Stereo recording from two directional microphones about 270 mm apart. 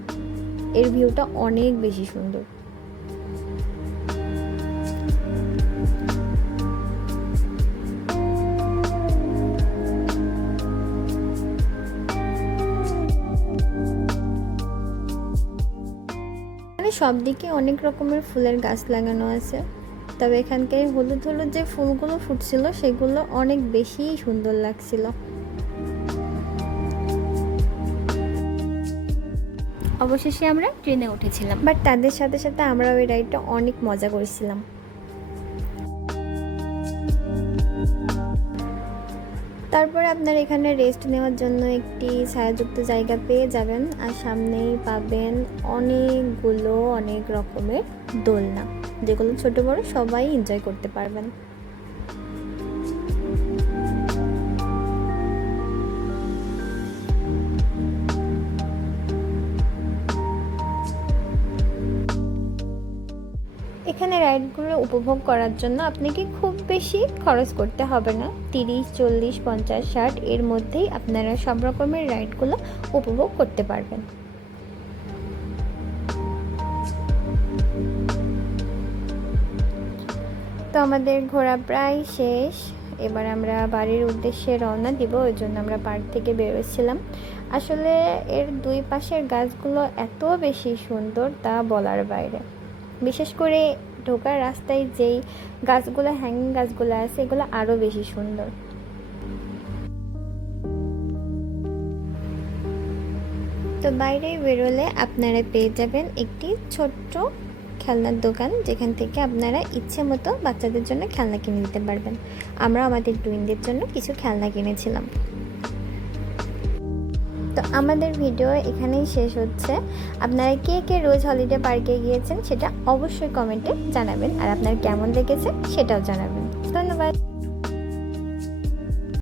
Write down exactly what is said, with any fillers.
এর ভিউটা অনেক বেশি সুন্দর। সব দিকে অনেক রকমের ফুলের গাছ লাগানো আছে, তবে এখানকার হলুদ হলুদ যে ফুলগুলো ফুটছিল সেগুলো অনেক বেশি সুন্দর লাগছিল। অবশেষে আমরা ট্রেনে উঠেছিলাম, বাট তাদের সাথে সাথে আমরা ওই রাইডটা অনেক মজা করেছিলাম। তারপরে আপনারা এখানে রেস্ট নেওয়ার জন্য একটি ছায়াযুক্ত জায়গা পেয়ে যাবেন, আর সামনেই পাবেন অনেকগুলো অনেক রকমের দোলনা, যেগুলো ছোট বড় সবাই এনজয় করতে পারবেন। এখানে রাইডগুলো উপভোগ করার জন্য আপনাকে খুব বেশি খরচ করতে হবে না, তিরিশ চল্লিশ পঞ্চাশ ষাট এর মধ্যেই আপনারা সব রকমের রাইডগুলো উপভোগ করতে পারবেন। তো আমাদের ঘোরা প্রায় শেষ, এবার আমরা বাড়ির উদ্দেশ্যে রওনা দিব, ওই জন্য আমরা পার্ক থেকে বেরোচ্ছিলাম। আসলে এর দুই পাশের গাছগুলো এত বেশি সুন্দর তা বলার বাইরে। বিশেষ করে ঢোকার রাস্তায় যেই গাছগুলো হ্যাঙ্গিং গাছগুলো আছে এগুলো আরও বেশি সুন্দর। তো বাইরে বেরোলে আপনারা পেয়ে যাবেন একটি ছোট্ট খেলনার দোকান, যেখান থেকে আপনারা ইচ্ছে মতো বাচ্চাদের জন্য খেলনা কিনে নিতে পারবেন। আমরা আমাদের টুইনদের জন্য কিছু খেলনা কিনেছিলাম। তো আমাদের ভিডিও এখানেই শেষ হচ্ছে। আপনারা কে কে রোজ হলিডে পার্কে গিয়েছেন সেটা অবশ্যই কমেন্টে জানাবেন, আর আপনার কেমন লেগেছে সেটাও জানাবেন। ধন্যবাদ।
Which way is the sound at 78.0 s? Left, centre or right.
Centre.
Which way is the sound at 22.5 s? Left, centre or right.
Right.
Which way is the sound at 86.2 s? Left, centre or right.
Centre.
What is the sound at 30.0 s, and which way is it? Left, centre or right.
A woman's voice, right.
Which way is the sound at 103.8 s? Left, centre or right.
Centre.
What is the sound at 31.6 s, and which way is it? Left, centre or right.
A woman's voice, right.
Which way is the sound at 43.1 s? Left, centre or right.
Right.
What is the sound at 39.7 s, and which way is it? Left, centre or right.
A woman's voice, centre.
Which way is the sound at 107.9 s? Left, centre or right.
Centre.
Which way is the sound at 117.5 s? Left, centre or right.
Centre.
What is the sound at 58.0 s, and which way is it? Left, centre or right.
Music, centre.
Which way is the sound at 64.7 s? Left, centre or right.
Centre.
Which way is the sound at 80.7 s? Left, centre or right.
Centre.